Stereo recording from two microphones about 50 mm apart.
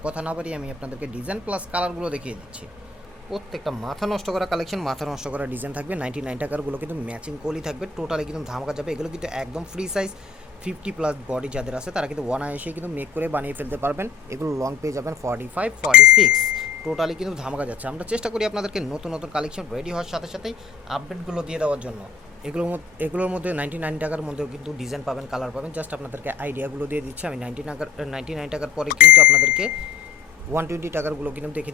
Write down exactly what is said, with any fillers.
কথা না বাড়িয়ে আমি আপনাদেরকে ডিজাইন প্লাস কালারগুলো দেখিয়ে দিচ্ছি। প্রত্যেকটা মাথা নষ্ট করা কালেকশন, মাথা নষ্ট করা ডিজাইন থাকবে। নাইনটি নাইন টাকারগুলো কিন্তু ম্যাচিং কলি থাকবে, টোটালি কিন্তু ধামাকা যাবে। এগুলো কিন্তু একদম free size, fifty plus body যাদের আছে তারা কিন্তু ওয়ান এসে কিন্তু মেক করে বানিয়ে ফেলতে পারবেন। এগুলো লং পেয়ে যাবেন forty five forty six, totally কিন্তু ধামাকা যাচ্ছে। আমরা চেষ্টা করি আপনাদেরকে নতুন নতুন কালেকশন রেডি হওয়ার সাথে সাথেই আপডেটগুলো দিয়ে দেওয়ার জন্য। এগুলোর মধ্যে এগুলোর মধ্যে নাইনটি নাইন টাকার মধ্যেও কিন্তু ডিজাইন পাবেন, কালার পাবেন। জাস্ট আপনাদেরকে আইডিয়াগুলো দিয়ে দিচ্ছি আমি। নাইনটি নাইন নাইনটি নাইন টাকার পরে কিন্তু আপনাদেরকে ওয়ান টোয়েন্টি টাকারগুলো কিন্তু দেখে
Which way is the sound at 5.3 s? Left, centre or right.
Right.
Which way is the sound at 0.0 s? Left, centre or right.
Right.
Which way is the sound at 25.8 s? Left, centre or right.
Right.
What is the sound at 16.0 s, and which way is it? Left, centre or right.
Speech, centre.